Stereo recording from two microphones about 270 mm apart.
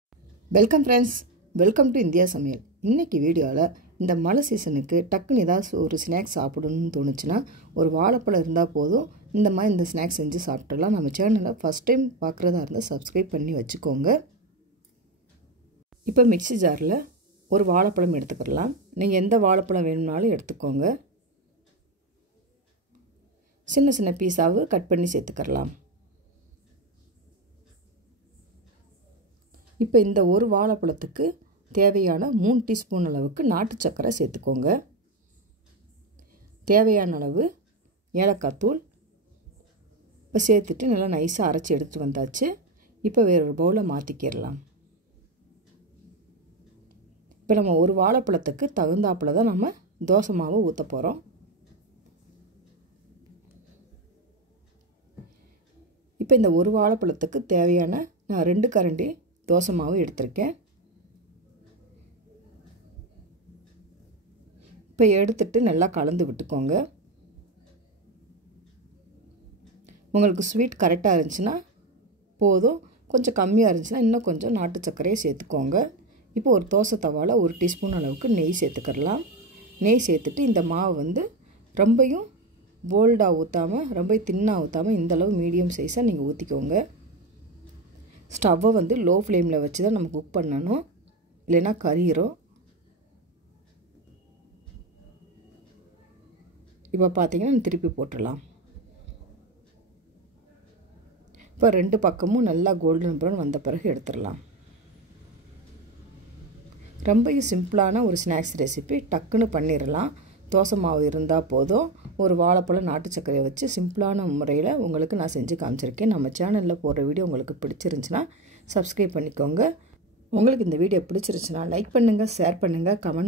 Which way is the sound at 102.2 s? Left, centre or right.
Right.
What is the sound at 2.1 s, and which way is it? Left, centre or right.
Speech, right.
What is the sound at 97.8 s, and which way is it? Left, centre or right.
Speech, right.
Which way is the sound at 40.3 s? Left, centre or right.
Right.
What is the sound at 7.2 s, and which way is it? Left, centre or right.
Speech, right.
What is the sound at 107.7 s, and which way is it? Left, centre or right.
A woman's voice, right.